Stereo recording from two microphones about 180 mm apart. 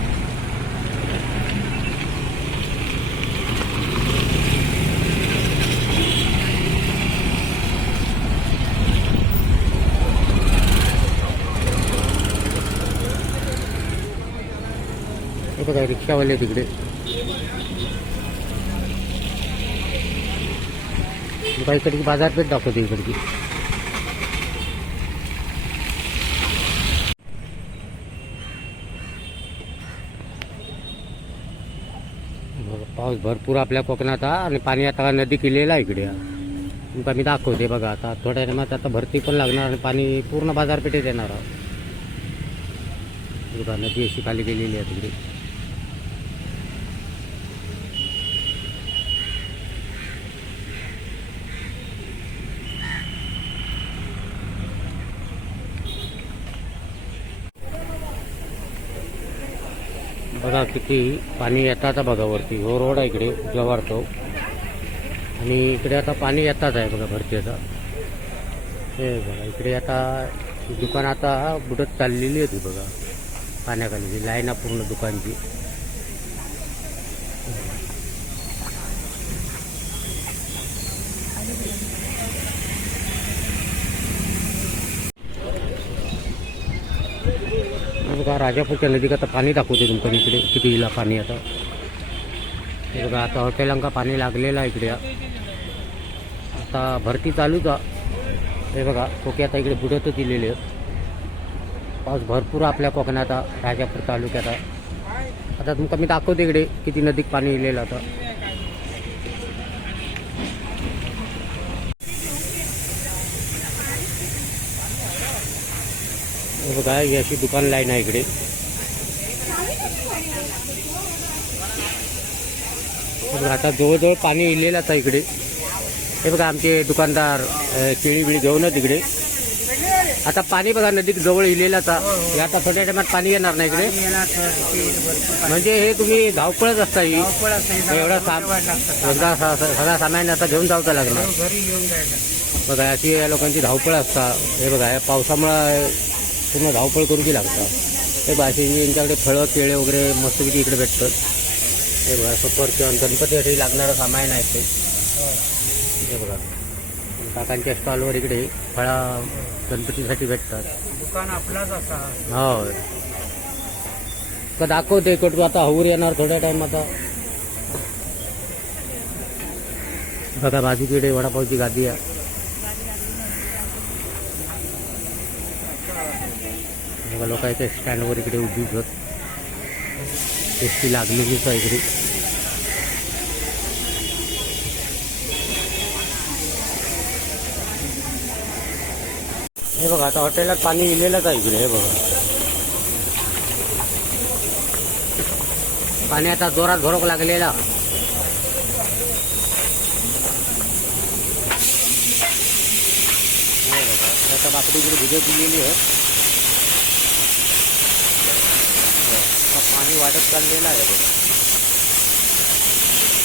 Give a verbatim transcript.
हे बघा रिक्षावाले तिकडे बघा, इकडची बाजारपेठ दाखवते इकडची. पाऊस भरपूर आपल्या कोकणात हा, आणि पाणी आता नदी केलेला आहे इकडे. तुमका मी दाखवते बघा. आता थोड्या टायमात आता भरती पण लागणार आणि पाणी पूर्ण बाजारपेठेत येणार आहे. बघा नदी अशी खाली गेलेली आहे तिकडे. बघा किती पाणी येतात बघा वरती. हो रोड आहे इकडे जव्हार चौक, आणि इकडे आता पाणी येतात आहे बघा भरतीचा. हे बघा इकडे आता दुकान आता बुडत चाललेली होती बघा पाण्याखाली. लाईन आहे पूर्ण दुकानची. बघा राजापूरच्या नदीत आता पाणी दाखवते तुमच्या इकडे किती येईल पाणी आता. हे बघा आता हॉटेलांका पाणी लागलेलं आहे इकडे. आता भरती चालूच आहे. हे बघा कोके आता इकडे बुडतच दिलेले आहेत. पाऊस भरपूर आपल्या कोकणात राजापूर तालुक्यात. आता तुमका मी दाखवते इकडे किती नदीत पाणी येलेलं आता. बघा ही अशी दुकान लाईन आहे इकडे. आता जवळजवळ पाणी येलेलंच आहे इकडे. हे बघा आमचे दुकानदार केळी बिळी घेऊनच इकडे. आता पाणी बघा नदीत जवळ येलेलंच आहे. आता थोड्या टायमात पाणी येणार नाही इकडे. म्हणजे हे तुम्ही धावपळच असता ही एवढा एकदा सगळा सामान आता घेऊन जावं लागणार बघा. अशी या लोकांची धावपळ असता. हे बघा पावसामुळे पूर्ण धावपळ करूची लागतात. हे भाषे यांच्याकडे फळं केळे वगैरे मस्तपैकी इकडे भेटतात. हे बघा सफरचंद गणपतीसाठी लागणारं सामान आहे ते. हे बघा काकांच्या स्टॉलवर इकडे फळं गणपतीसाठी भेटतात. दुकान आपलाच असा. हो तर दाखवते इकडून आता हवूर येणार थोड्या टाइम. आता बघा बाजूकडे वडापावची गादी आहे. लोकांच्या स्टँडवर इकडे उभी होत. एसटी लागलेलीच आहे इकडे. हे बघा आता हॉटेलात पाणी येलेलंच आहे इकडे. हे बघा पाणी आता जोरात भरोक लागलेला. हे बघा आता बाकडी इकडे भिजत दिलेली आहे. पाणी वाढत चाललेलं आहे बघा.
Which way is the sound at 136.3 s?
30° left (ahead or behind).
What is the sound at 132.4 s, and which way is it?
Speech, 35° left (ahead or behind).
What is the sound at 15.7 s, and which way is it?
Speech, 15° left (ahead or behind).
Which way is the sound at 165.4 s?
30° left (ahead or behind).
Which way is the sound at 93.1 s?
10° left (ahead or behind).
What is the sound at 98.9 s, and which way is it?
A man's voice, 15° left (ahead or behind).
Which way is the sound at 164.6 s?
15° left (ahead or behind).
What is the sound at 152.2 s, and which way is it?
Speech, 10° left (ahead or behind).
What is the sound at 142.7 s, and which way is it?
Speech, 15° left (ahead or behind).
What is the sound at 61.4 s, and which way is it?
A man's voice, 15° left (ahead or behind).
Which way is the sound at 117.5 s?
15° left (ahead or behind).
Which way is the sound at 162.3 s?
10° left (ahead or behind).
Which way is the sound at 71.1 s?
15° left (ahead or behind).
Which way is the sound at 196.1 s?
15° left (ahead or behind).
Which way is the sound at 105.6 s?
20° left (ahead or behind).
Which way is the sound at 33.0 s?
5° left (ahead or behind).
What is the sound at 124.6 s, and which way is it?
Speech, 25° left (ahead or behind).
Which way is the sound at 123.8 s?
45° left (ahead or behind).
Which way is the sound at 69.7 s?
15° left (ahead or behind).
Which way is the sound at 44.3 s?
10° left (ahead or behind).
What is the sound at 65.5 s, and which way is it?
A man's voice, 15° left (ahead or behind).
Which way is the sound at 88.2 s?
15° left (ahead or behind).